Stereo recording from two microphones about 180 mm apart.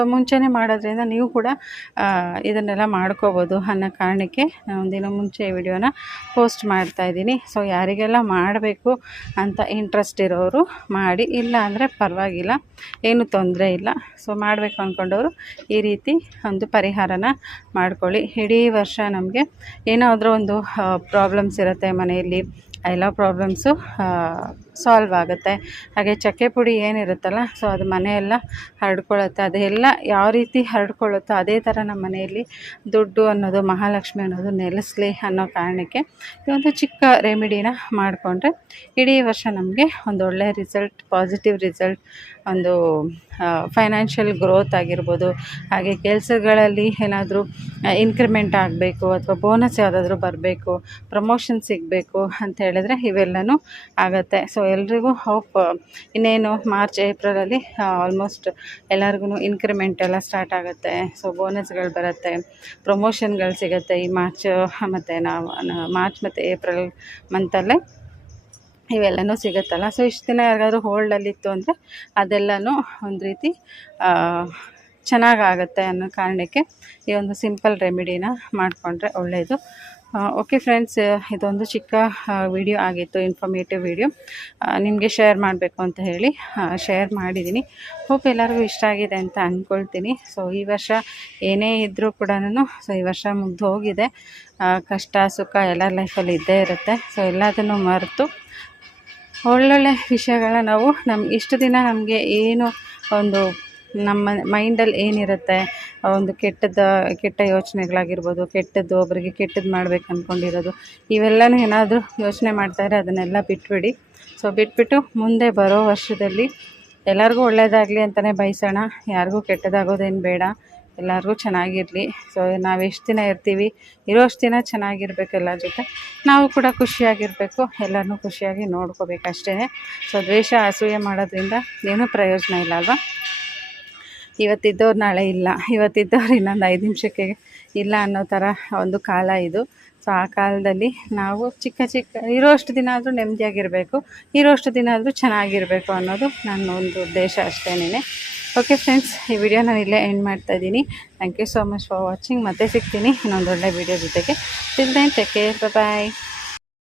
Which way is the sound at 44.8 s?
Centre (ahead or behind).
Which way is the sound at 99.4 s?
5° left (ahead or behind).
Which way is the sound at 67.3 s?
5° right (ahead or behind).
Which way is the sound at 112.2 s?
Centre (ahead or behind).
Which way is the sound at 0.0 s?
5° left (ahead or behind).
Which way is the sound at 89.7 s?
Centre (ahead or behind).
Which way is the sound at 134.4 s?
5° right (ahead or behind).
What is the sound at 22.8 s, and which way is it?
A woman's voice, centre (ahead or behind).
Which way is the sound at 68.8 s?
Centre (ahead or behind).